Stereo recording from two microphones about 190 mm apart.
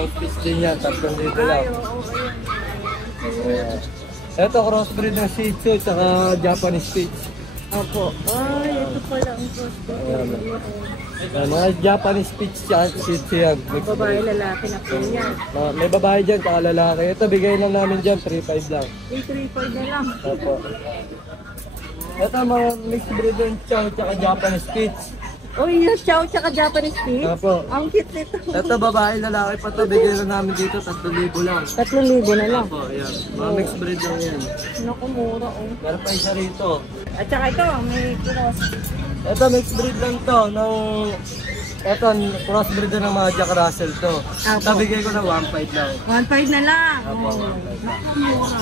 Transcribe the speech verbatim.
Office din yan, tatlong libo lang. Ito, crossbreed ng Shih Tzu, tsaka Japanese Spitz. Opo. Ay, ito pala ang crossbreed. Mga Japanese Spitz, tsaka Shih Tzu yan. Babae, lalaki na po yan. Uh, may babae dyan, tsaka lalaki. Ito, bigay lang namin dyan, three five lang. three five na lang. Opo. Ito, mga mixed breed ng Chow, tsaka Japanese Spitz. Oh, yung Chow tsaka Japanese Spitz? Opo. Ang cute nito. Ito, babae, lalaki pa ito. Bigyan na namin dito, tatlong libo lang. tatlong libo na lang? Opo, yan. Mga oh. Mixed breed lang yan. Naku, mura oh. Meron pa isa rito. At saka ito, may cross. Ito, mixed breed lang to. Ng... Ito, cross breed ng mga Jack Russell to. Ito, bigay ko na one five lang. one five na lang? Opo, oh. one five.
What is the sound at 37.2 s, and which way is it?
Speech, centre (ahead or behind).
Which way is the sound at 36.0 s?
60° left (ahead or behind).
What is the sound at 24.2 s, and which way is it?
A man's voice, 35° left (ahead or behind).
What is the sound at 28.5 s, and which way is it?
Speech, 20° left (ahead or behind).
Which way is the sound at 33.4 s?
5° left (ahead or behind).